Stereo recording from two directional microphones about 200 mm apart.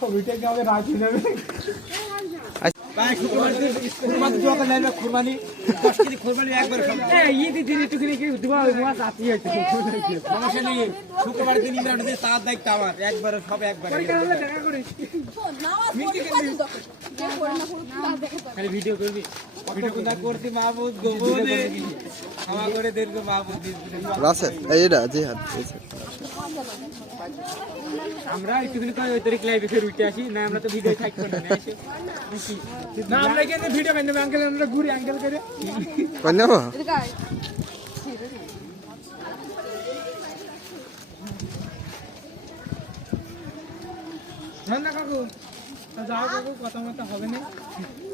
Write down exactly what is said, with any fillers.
কুরবানি দশ কেজি কুরবানি একবার শুক্রবার দিন ইমরান তার দায়িত্ব আমার একবার সব একবার ভিডিও করবি করতে মাহবুব গোবরে ক্ষমা করে দেন গো মাহবুব আমরা একটুখানি কয় ওই তারিখ লাইভে ফের উঠে আসি না আমরা তো ভিডিও থাকবো না না আমরা কেন ভিডিও বানাবো আঙ্কেল আমরা ঘুরে আঙ্কেল করে বানাবো না না কাকু যাও কাকু কথা মতো হবে না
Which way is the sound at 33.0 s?
60° right (ahead or behind).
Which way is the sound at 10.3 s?
35° right (ahead or behind).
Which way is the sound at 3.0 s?
55° right (ahead or behind).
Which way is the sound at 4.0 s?
30° right (ahead or behind).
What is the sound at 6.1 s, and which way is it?
Speech, 50° right (ahead or behind).